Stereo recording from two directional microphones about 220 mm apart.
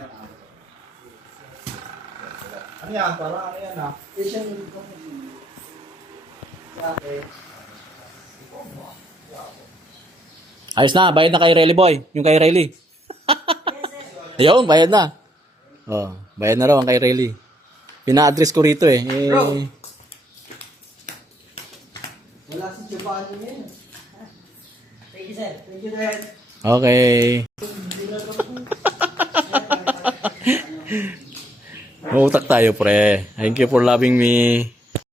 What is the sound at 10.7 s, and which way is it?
A man's voice, 20° right (ahead or behind).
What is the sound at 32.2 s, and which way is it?
Speech, 10° right (ahead or behind).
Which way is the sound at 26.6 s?
15° right (ahead or behind).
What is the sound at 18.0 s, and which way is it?
Speech, 15° right (ahead or behind).